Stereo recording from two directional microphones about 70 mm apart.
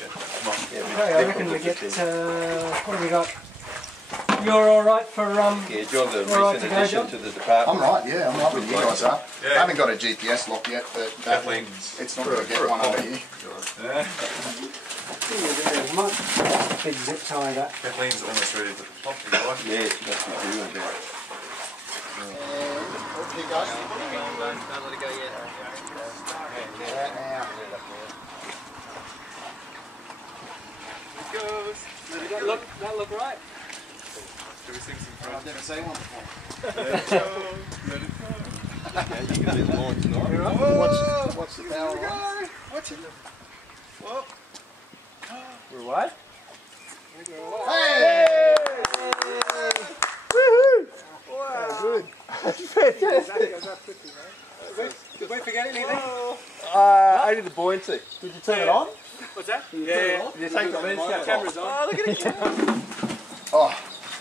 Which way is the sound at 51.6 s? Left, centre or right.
Left.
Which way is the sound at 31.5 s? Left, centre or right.
Right.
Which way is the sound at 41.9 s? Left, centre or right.
Right.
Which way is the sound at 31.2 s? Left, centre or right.
Centre.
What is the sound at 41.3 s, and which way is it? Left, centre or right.
Speech, centre.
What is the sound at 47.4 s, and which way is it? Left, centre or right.
Speech, centre.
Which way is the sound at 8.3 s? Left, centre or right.
Centre.